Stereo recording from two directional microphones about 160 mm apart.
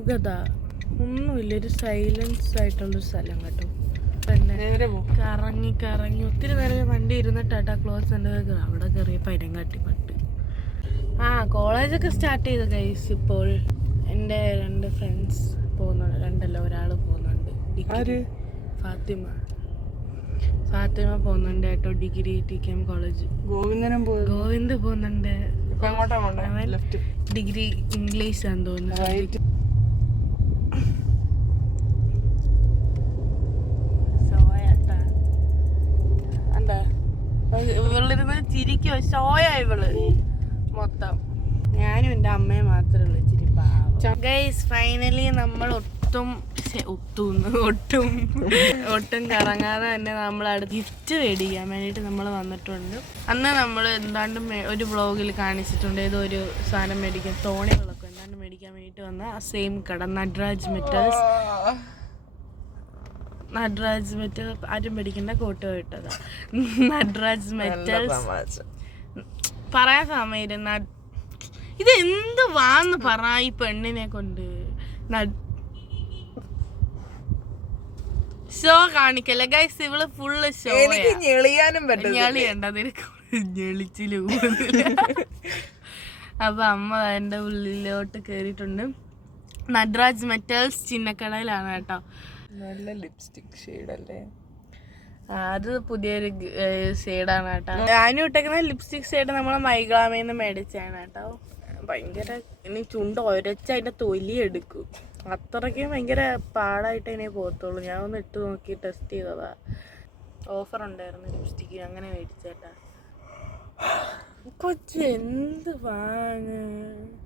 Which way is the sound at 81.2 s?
55° left (ahead or behind).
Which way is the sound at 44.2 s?
5° right (ahead or behind).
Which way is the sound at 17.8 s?
90° right.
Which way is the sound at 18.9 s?
Centre (ahead or behind).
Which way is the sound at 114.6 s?
70° right (ahead or behind).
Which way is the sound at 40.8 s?
5° right (ahead or behind).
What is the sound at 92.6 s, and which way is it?
Speech, 90° right.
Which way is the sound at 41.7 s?
Centre (ahead or behind).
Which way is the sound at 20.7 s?
5° right (ahead or behind).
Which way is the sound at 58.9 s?
10° right (ahead or behind).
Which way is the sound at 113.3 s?
40° left (ahead or behind).